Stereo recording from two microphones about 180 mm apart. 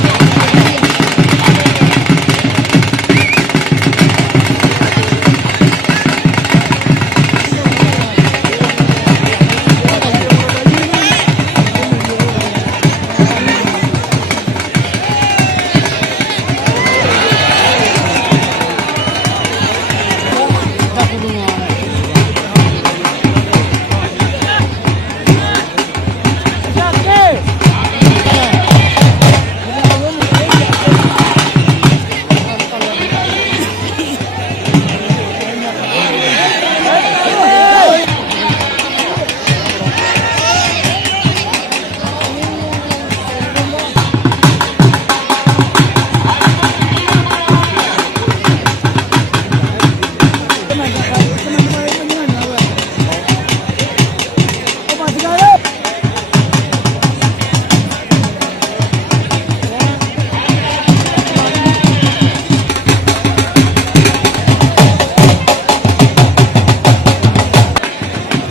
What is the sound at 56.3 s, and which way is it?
Music, 20° left (ahead or behind).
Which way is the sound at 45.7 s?
15° right (ahead or behind).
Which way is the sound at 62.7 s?
75° left (ahead or behind).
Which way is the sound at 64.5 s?
40° left (ahead or behind).